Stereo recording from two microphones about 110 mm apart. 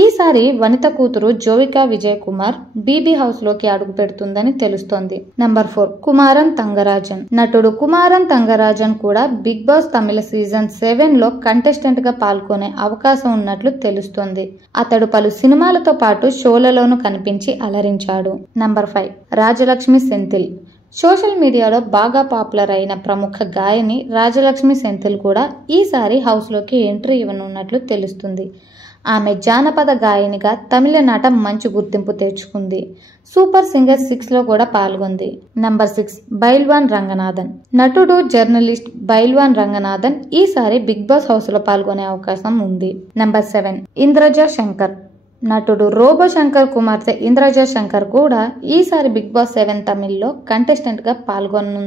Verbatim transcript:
ఈసారి వనిత కూతురు జోవికా Vijay Kumar BB house లోకి అడుగు పెడుతుందని తెలుస్తోంది. Number four Kumaran తంగరాజన్. నటుడు కుమారన్ తంగరాజన్ కూడా బిగ్ బాస్ తమిళ సీజన్ సెవెన్ లో కంటెస్టెంట్ గా పాల్గొనే అవకాశం ఉన్నట్లు తెలుస్తోంది. అతడు పలు సినిమాలతో పాటు షోలలోనూ కనిపించి అలరించాడు. Number five Rajalakshmi Senthil. Social మీడియాలో బాగా పాపులర్ అయిన ప్రముఖ గాయని రాజలక్ష్మి సెంథిల్ కూడా ఈసారి హౌస్ లోకి ఎంట్రీ ఇవ్వనున్నట్లు తెలుస్తుంది. ఆమె జానపద గాయనిగా తమిళనాట మంచి గుర్తింపు తెచ్చుకుంది. సూపర్ సింగర్ సిక్స్ లో కూడా పాల్గొంది. Number six బైల్వాన్ Ranganathan. నటుడు జర్నలిస్ట్ బైల్వాన్ రంగనాథన్ ఈసారి బిగ్ బాస్ హౌస్ లో పాల్గొనే అవకాశం ఉంది. Number seven Indraja Shankar. నటుడు రోబో శంకర్ కుమార్తె ఇంద్రజ శంకర్ కూడా ఈసారి బిగ్ బాస్ సెవెన్ తమిళ్లో కంటెస్టెంట్ గా పాల్గొననుంది.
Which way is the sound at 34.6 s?
40° right (ahead or behind).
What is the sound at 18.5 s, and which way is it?
A woman's voice, 25° right (ahead or behind).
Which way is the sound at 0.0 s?
35° right (ahead or behind).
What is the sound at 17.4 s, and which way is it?
A woman's voice, 45° right (ahead or behind).